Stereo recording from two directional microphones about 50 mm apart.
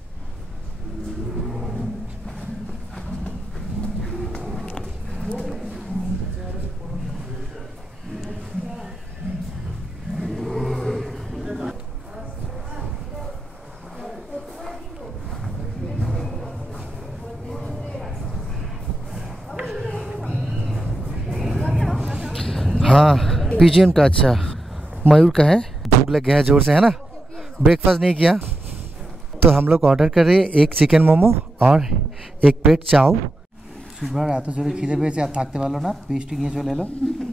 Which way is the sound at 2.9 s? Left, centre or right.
Centre.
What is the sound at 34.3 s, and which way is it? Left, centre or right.
Speech, right.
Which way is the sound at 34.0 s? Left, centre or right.
Centre.